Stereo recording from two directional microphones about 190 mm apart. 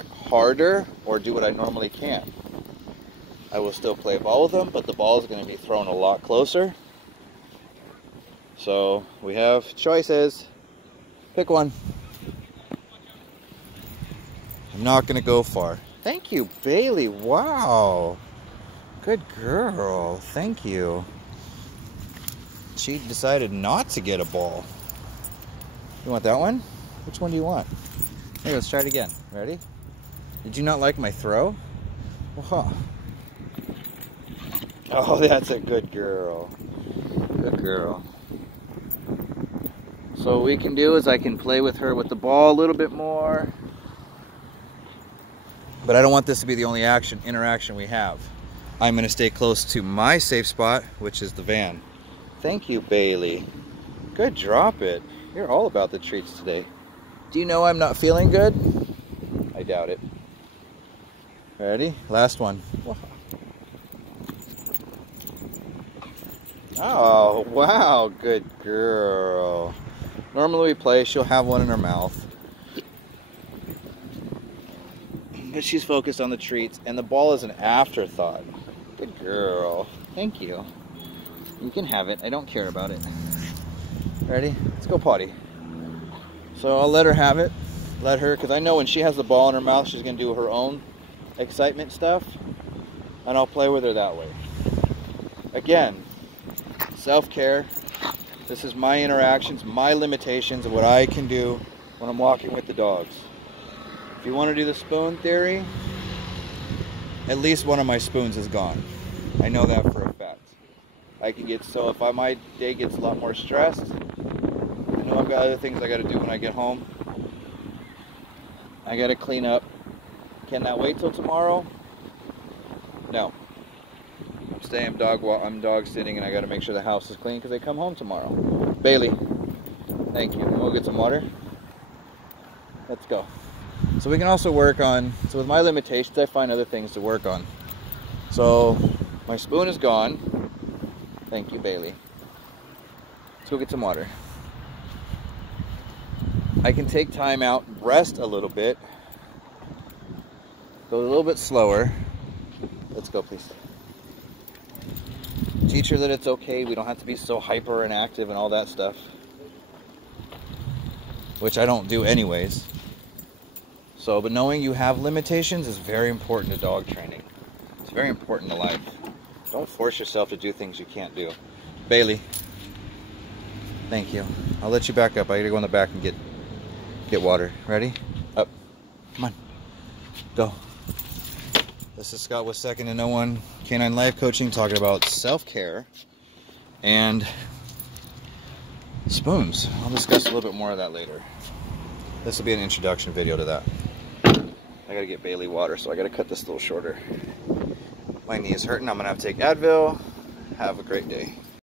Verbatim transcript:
harder or do what I normally can. I will still play ball with them, but the ball is going to be thrown a lot closer. So we have choices. Pick one. I'm not going to go far. Thank you, Bailey. Wow. Good girl. Thank you. She decided not to get a ball. You want that one? Which one do you want? Hey, let's try it again. Ready? Did you not like my throw? Wow. Oh, that's a good girl. Good girl. So what we can do is I can play with her with the ball a little bit more. But I don't want this to be the only action interaction we have. I'm going to stay close to my safe spot, which is the van. Thank you, Bailey. Good drop it. You're all about the treats today. Do you know I'm not feeling good? I doubt it. Ready? Last one. Oh, wow. Good girl. Normally we play, she'll have one in her mouth. But she's focused on the treats, and the ball is an afterthought. Good girl. Thank you. You can have it. I don't care about it. Ready? Let's go potty. So I'll let her have it. Let her, because I know when she has the ball in her mouth, she's going to do her own excitement stuff. And I'll play with her that way. Again, self-care. This is my interactions, my limitations of what I can do when I'm walking with the dogs. If you want to do the spoon theory, at least one of my spoons is gone. I know that for a fact. I can get, so if I, my day gets a lot more stressed, I know I've got other things I got to do when I get home. I got to clean up. Can that wait till tomorrow? No. I'm staying dog walk, I'm dog sitting, and I got to make sure the house is clean because they come home tomorrow. Bailey, thank you. We'll get some water. Let's go. So we can also work on, so with my limitations, I find other things to work on. So my spoon is gone. Thank you, Bailey. Let's go get some water. I can take time out, rest a little bit, go a little bit slower. Let's go, please. Teach her that it's okay. We don't have to be so hyper and active and all that stuff, which I don't do anyways. So, but knowing you have limitations is very important to dog training. It's very important to life. Don't force yourself to do things you can't do. Bailey, thank you. I'll let you back up. I gotta go in the back and get get water. Ready? Up. Come on. Go. This is Scott with Second to No One Canine Life Coaching, talking about self-care and spoons. I'll discuss a little bit more of that later. This will be an introduction video to that. I gotta get Bailey water, so I gotta cut this a little shorter. My knee is hurting. I'm gonna have to take Advil. Have a great day.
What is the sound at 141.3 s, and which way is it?
Speech, 35° right (ahead or behind).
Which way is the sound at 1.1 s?
35° right (ahead or behind).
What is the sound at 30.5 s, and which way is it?
Speech, 45° right (ahead or behind).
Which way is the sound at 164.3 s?
30° right (ahead or behind).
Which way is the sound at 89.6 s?
35° right (ahead or behind).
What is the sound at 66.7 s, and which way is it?
Speech, 35° right (ahead or behind).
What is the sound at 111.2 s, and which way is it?
Speech, 40° right (ahead or behind).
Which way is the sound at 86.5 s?
30° right (ahead or behind).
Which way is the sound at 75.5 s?
40° right (ahead or behind).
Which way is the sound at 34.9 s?
40° right (ahead or behind).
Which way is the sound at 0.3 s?
25° right (ahead or behind).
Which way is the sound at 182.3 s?
25° right (ahead or behind).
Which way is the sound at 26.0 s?
30° right (ahead or behind).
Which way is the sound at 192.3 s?
15° right (ahead or behind).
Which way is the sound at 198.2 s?
15° right (ahead or behind).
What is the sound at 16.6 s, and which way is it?
Speech, 35° right (ahead or behind).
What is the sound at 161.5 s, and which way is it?
Speech, 30° right (ahead or behind).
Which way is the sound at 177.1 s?
20° right (ahead or behind).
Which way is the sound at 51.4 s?
45° right (ahead or behind).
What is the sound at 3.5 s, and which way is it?
Speech, 35° right (ahead or behind).